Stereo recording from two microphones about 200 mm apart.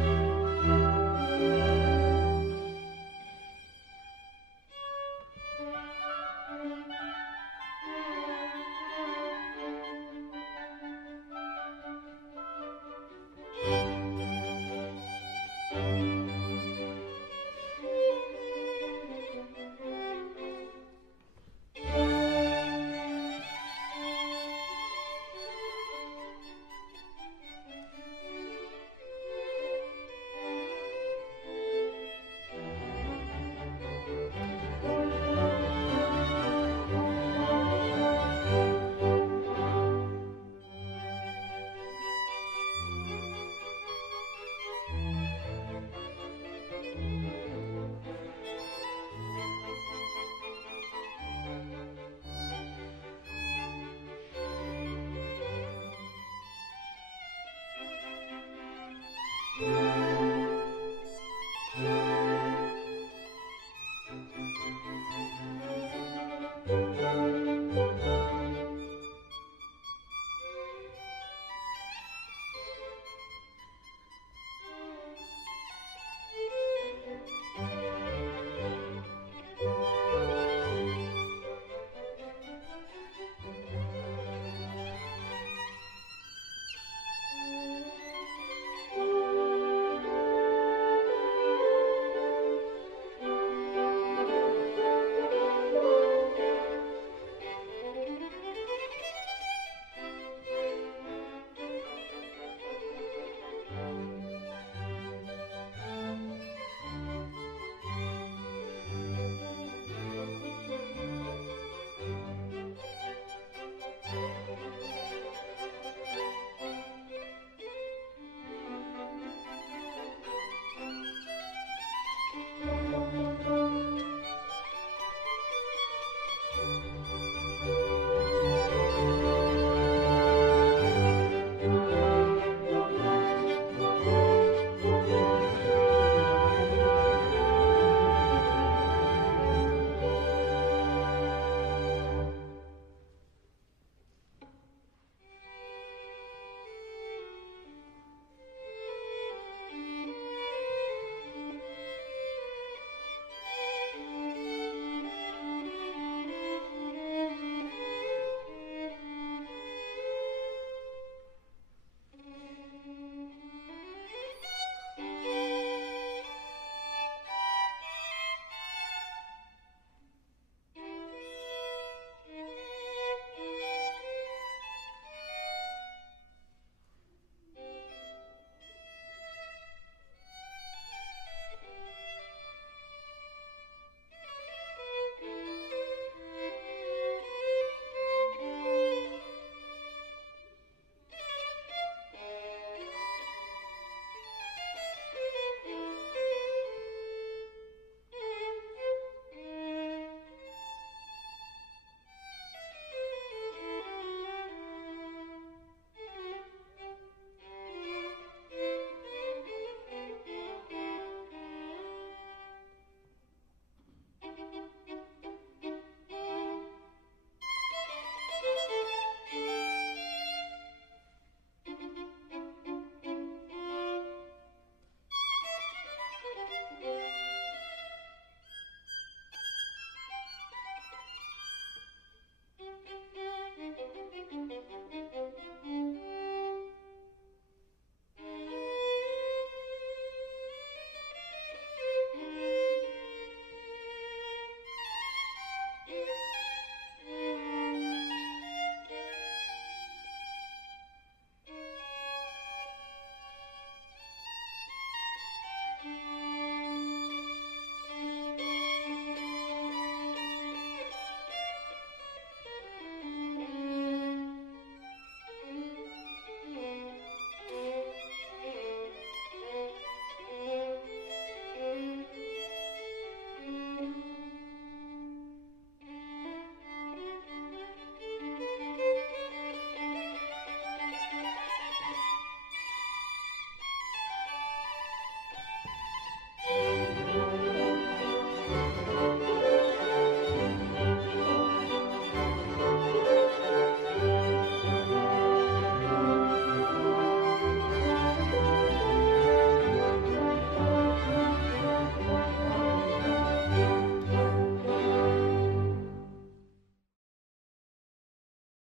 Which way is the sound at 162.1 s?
45° left (ahead or behind).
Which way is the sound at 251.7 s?
45° left (ahead or behind).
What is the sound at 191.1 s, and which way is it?
Violin, 40° left (ahead or behind).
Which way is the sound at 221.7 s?
40° left (ahead or behind).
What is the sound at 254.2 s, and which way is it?
Violin, 45° left (ahead or behind).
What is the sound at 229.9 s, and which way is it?
Music, 45° left (ahead or behind).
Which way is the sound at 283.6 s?
45° left (ahead or behind).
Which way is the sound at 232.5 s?
40° left (ahead or behind).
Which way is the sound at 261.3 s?
45° left (ahead or behind).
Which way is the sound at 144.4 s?
35° left (ahead or behind).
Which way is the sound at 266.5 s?
40° left (ahead or behind).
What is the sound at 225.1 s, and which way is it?
Violin, 45° left (ahead or behind).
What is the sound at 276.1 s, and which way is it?
Violin, 40° left (ahead or behind).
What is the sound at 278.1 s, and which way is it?
Music, 40° left (ahead or behind).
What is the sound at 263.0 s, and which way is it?
Violin, 40° left (ahead or behind).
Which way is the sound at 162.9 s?
45° left (ahead or behind).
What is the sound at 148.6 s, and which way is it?
Music, 40° left (ahead or behind).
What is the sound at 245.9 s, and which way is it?
Violin, 45° left (ahead or behind).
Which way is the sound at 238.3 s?
40° left (ahead or behind).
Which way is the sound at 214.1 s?
40° left (ahead or behind).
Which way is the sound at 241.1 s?
45° left (ahead or behind).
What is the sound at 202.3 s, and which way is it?
Violin, 45° left (ahead or behind).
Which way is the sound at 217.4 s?
40° left (ahead or behind).